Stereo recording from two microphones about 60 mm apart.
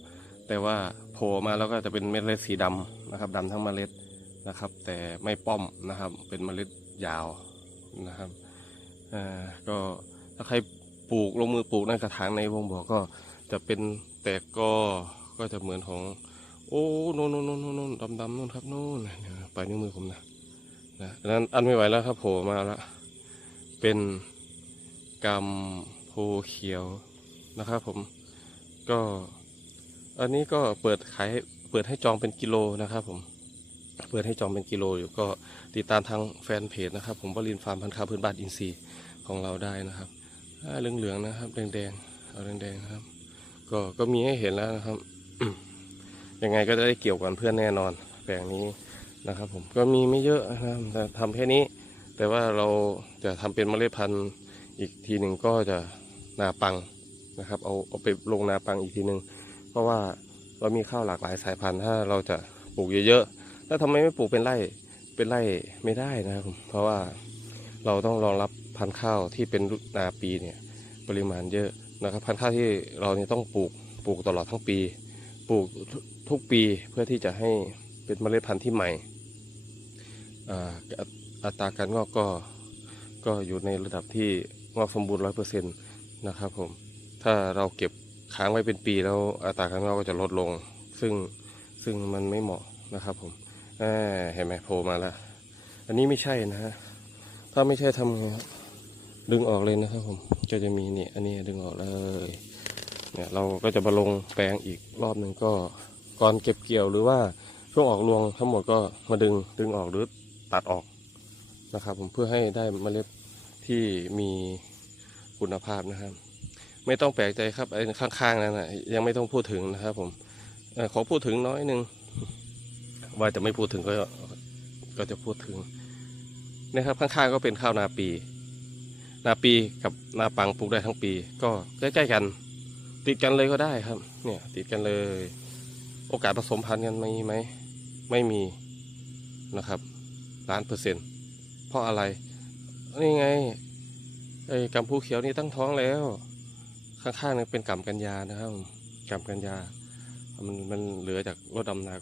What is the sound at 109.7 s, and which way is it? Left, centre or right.
Speech, left.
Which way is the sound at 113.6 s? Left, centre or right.
Left.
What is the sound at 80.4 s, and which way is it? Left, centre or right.
A man's voice, centre.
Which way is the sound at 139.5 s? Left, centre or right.
Centre.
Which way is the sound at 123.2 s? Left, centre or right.
Centre.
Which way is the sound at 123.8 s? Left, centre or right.
Centre.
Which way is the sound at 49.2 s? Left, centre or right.
Left.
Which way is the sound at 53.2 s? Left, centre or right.
Centre.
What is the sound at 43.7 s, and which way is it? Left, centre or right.
Speech, centre.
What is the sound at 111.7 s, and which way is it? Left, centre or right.
Speech, left.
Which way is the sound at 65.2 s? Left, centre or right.
Left.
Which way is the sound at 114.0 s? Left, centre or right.
Centre.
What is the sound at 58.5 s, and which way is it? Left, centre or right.
A man's voice, left.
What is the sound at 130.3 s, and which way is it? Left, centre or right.
Speech, centre.